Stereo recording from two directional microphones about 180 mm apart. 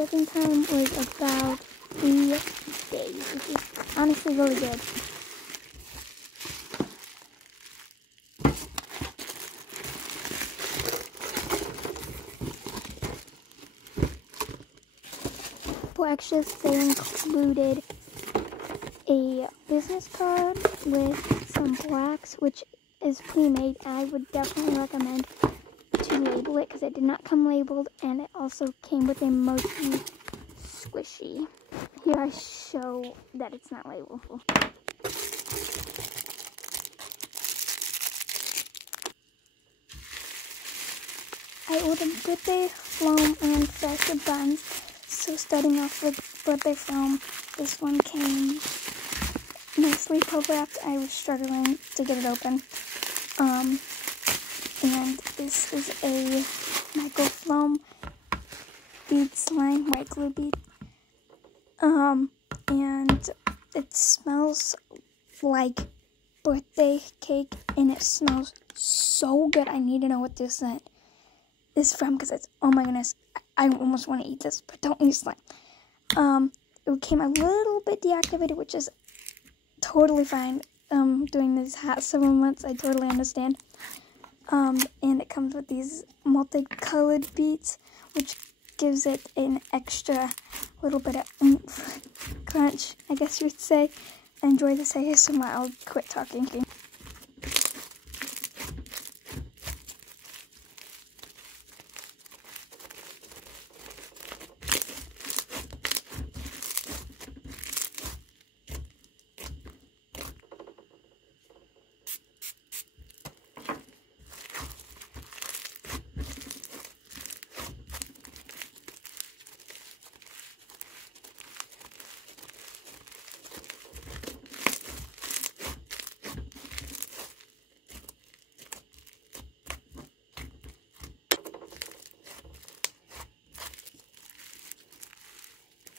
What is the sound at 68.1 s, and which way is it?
A woman's voice, 30° left (ahead or behind).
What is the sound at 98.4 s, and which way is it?
Crushing, 15° right (ahead or behind).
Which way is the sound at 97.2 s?
5° right (ahead or behind).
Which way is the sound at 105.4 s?
Centre (ahead or behind).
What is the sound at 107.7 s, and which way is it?
Crumpling, 10° right (ahead or behind).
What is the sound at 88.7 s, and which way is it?
Speech, 20° left (ahead or behind).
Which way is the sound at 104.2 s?
10° right (ahead or behind).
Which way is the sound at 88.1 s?
10° right (ahead or behind).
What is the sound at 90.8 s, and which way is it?
Speech, 30° left (ahead or behind).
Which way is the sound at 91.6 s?
20° left (ahead or behind).